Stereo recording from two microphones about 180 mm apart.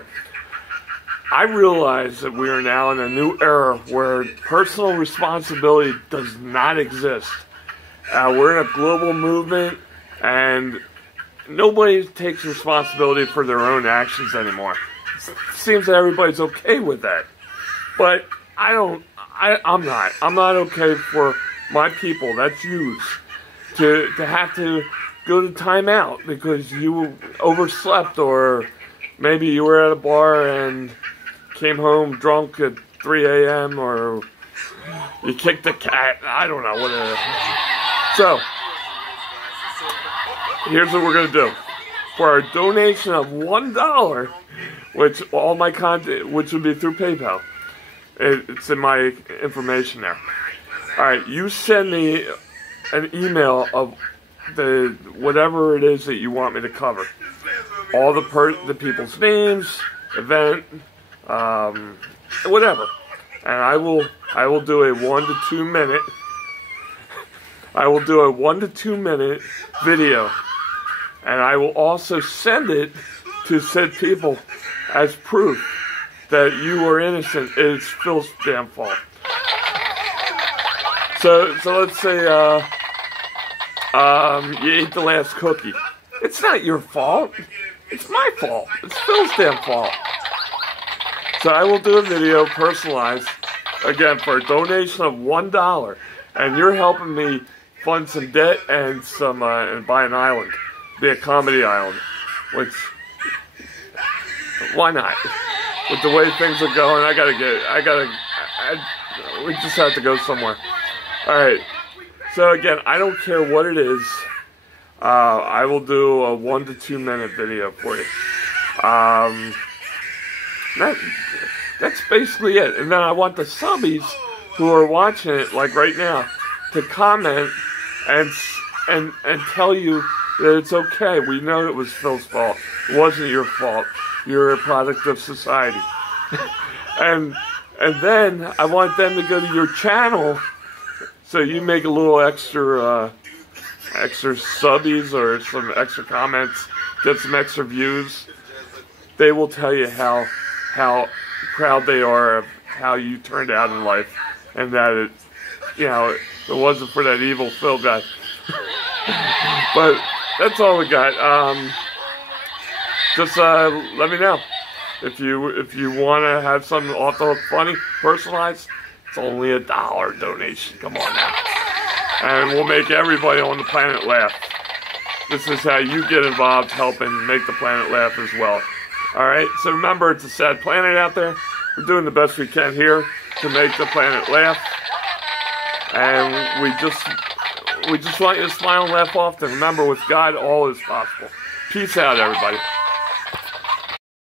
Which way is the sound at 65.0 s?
10° left (ahead or behind).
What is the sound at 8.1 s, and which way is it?
Speech, 15° left (ahead or behind).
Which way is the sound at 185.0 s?
Centre (ahead or behind).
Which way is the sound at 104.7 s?
10° left (ahead or behind).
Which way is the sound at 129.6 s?
10° left (ahead or behind).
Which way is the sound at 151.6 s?
10° left (ahead or behind).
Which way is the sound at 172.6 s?
Centre (ahead or behind).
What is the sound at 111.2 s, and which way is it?
Speech, 25° left (ahead or behind).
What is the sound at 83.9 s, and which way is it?
Speech, 10° left (ahead or behind).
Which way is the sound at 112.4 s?
10° left (ahead or behind).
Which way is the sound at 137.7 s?
10° left (ahead or behind).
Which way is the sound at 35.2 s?
5° left (ahead or behind).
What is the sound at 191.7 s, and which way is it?
Speech, centre (ahead or behind).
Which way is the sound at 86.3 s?
10° left (ahead or behind).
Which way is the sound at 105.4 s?
5° right (ahead or behind).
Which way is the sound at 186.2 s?
Centre (ahead or behind).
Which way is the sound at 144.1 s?
15° left (ahead or behind).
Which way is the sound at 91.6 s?
Centre (ahead or behind).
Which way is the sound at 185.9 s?
15° left (ahead or behind).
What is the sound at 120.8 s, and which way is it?
Speech, 15° left (ahead or behind).